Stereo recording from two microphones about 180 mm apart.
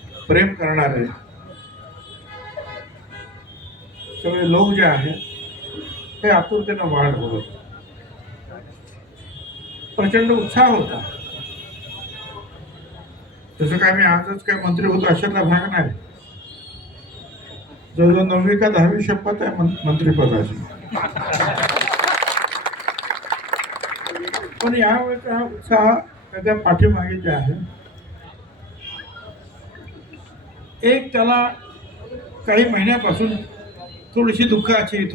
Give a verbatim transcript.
प्रेम करणारे सगळे लोक जे आहेत ते आतुरतेनं वाट बघत. प्रचंड उत्साह होता. तसं काय मी आजच काय मंत्री होतो अशातला भाग नाही. जवळजवळ नववी का दहावी शपथ आहे मंत्रिपदाची. पण यावेळेचा उत्साह त्याच्या पाठीमागे जे आहे एक त्याला काही महिन्यापासून थोडीशी दुःखाची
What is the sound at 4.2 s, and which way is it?
Speech, 50° right (ahead or behind).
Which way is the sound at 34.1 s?
60° right (ahead or behind).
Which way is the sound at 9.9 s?
60° right (ahead or behind).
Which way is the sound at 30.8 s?
60° right (ahead or behind).